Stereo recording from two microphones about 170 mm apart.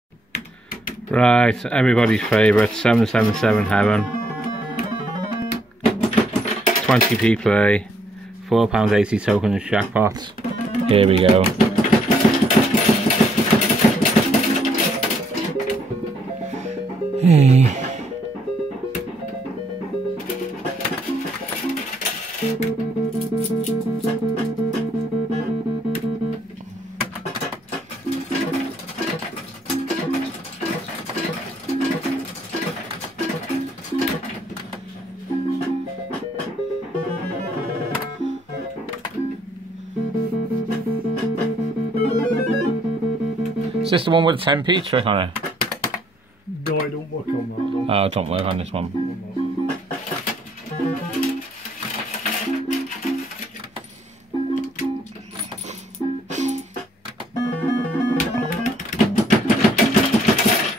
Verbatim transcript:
Right, everybody's favourite, seven seven seven Heaven. twenty p play, four pounds eighty token and jackpots. Here we go. Hey. Is this the one with a ten p trick on it? No, I don't work on that. Don't. Oh, don't work on this one.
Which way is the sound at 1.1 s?
5° left (ahead or behind).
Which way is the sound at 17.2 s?
40° right (ahead or behind).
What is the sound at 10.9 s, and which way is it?
Speech, 35° right (ahead or behind).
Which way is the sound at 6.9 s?
5° left (ahead or behind).